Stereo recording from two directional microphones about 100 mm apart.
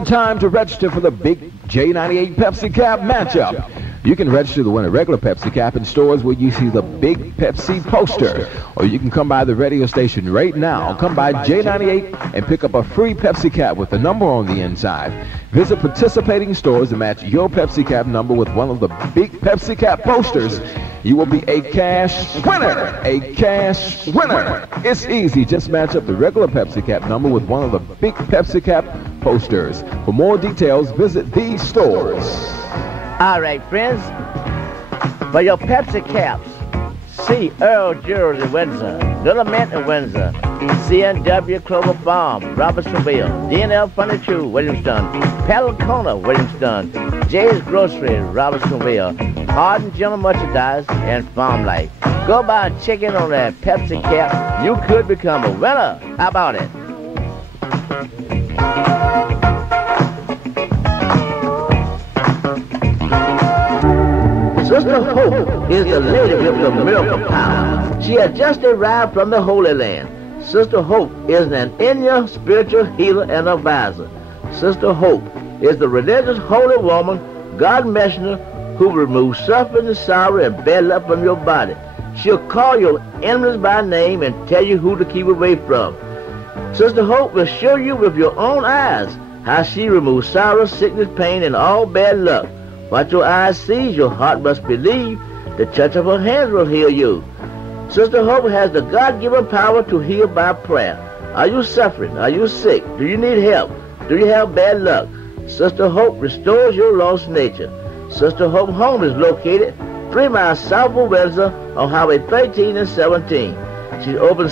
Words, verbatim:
Time to register for the big J ninety-eight Pepsi Cap matchup. You can register to win a regular Pepsi Cap in stores where you see the big Pepsi poster. Or you can come by the radio station right now. Come by J ninety-eight and pick up a free Pepsi Cap with a number on the inside. Visit participating stores to match your Pepsi Cap number with one of the big Pepsi Cap posters. You will be a cash winner. A cash winner. It's easy. Just match up the regular Pepsi Cap number with one of the big Pepsi Cap posters. For more details, visit these stores. All right, friends. For your Pepsi Caps, see Earl Jewelry in Windsor, Little Mint in Windsor, C N W Clover Farm, Robertsonville, D and L Furniture, Williamston, Petalcona, Williamston, Jay's Grocery, Robertsonville, Hardin General Merchandise, and Farm Life. Go by and check in on that Pepsi Cap. You could become a winner. How about it? Sister Hope is the lady with the miracle power. She had just arrived from the Holy Land. Sister Hope is an Indian spiritual healer and advisor. Sister Hope is the religious holy woman, God messenger, who will remove suffering and sorrow and bad luck from your body. She'll call your enemies by name and tell you who to keep away from. Sister Hope will show you with your own eyes how she removes sorrow, sickness, pain, and all bad luck. What your eyes see, your heart must believe. The touch of her hands will heal you. Sister Hope has the God-given power to heal by prayer. Are you suffering? Are you sick? Do you need help? Do you have bad luck? Sister Hope restores your lost nature. Sister Hope home is located three miles south of Windsor on Highway thirteen and seventeen. She's open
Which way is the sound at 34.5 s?
30° left (ahead or behind).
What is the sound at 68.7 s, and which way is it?
A man's voice, 30° left (ahead or behind).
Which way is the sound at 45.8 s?
25° left (ahead or behind).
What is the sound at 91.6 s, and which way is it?
A man's voice, 25° left (ahead or behind).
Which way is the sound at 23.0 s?
25° left (ahead or behind).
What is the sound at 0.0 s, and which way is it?
Speech, 15° left (ahead or behind).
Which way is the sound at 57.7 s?
25° left (ahead or behind).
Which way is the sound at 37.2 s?
25° left (ahead or behind).